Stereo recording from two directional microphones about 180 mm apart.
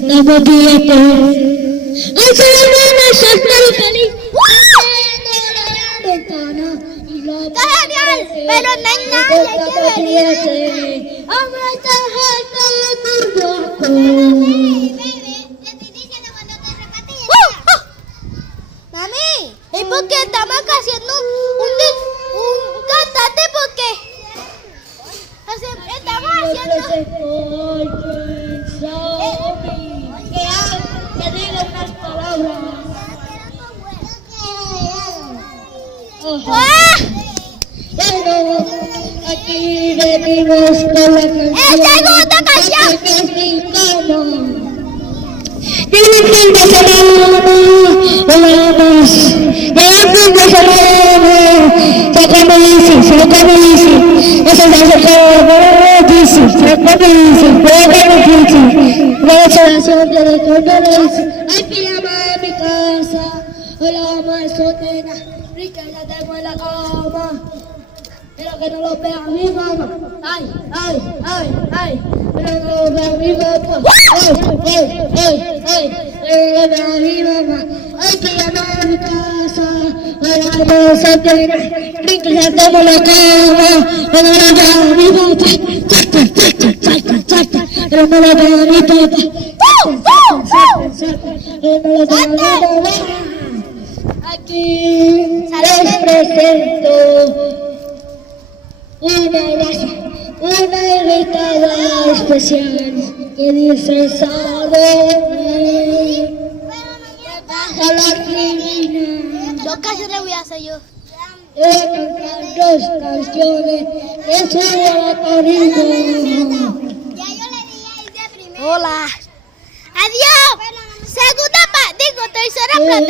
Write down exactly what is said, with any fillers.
নববিয়তের মুসলমানা শাস্ত্রের কালি pero nanya leke আমরা তাহার করব mami eh porque estamos haciendo un un cantate porque estamos haciendo que diga unas palabras. ¡Ah! Pero aquí venimos con la canción. ¡Esta es otra canción! ¡Mexicano! ¡Tienen que empezar a amar! ¡Vamos! ¡Tienen que empezar a amar! ¡Sácame easy! ¡Sácame easy! ¡Eso es lo que dice! ¡Sácame easy! ¡Sácame easy! ¡Vamos a la suerte de condones! ¡Ay, pijama en mi casa! ¡Hola, mamá, soltera! Rica, ya tengo en la cama. Pero que no lo vea mi mamá. Ay, ay, ay, ay. Pero no lo vea mi mamá. Ay, ay, ay, ay. Pero no lo vea mi mamá. Ay, que ya no en mi casa. Hola, mamá, soltera. Rica, ya tengo en la cama. Pero no lo vea mi mamá. Salta, salta, salta, salta. Pero no lo vea mi papá. Salta, salta, salta. Pero no lo vea mi mamá. Aquí les presento una una invitada especial que dice Salome. Baja la tribuna. Yo casi le voy a hacer yo. Voy a cantar dos canciones que son de la tarima. Ya yo le dije a ella primero. Hola. Adiós. Segunda parte, digo, tercera parte.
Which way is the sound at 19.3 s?
10° right (ahead or behind).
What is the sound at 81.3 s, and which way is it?
A man's voice, 10° left (ahead or behind).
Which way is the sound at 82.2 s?
Centre (ahead or behind).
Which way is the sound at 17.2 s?
30° left (ahead or behind).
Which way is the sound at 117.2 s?
35° right (ahead or behind).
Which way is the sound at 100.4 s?
10° right (ahead or behind).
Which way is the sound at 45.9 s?
40° right (ahead or behind).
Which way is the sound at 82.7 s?
55° right (ahead or behind).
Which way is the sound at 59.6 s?
25° right (ahead or behind).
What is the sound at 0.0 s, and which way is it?
A man's voice, 60° right (ahead or behind).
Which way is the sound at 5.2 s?
50° right (ahead or behind).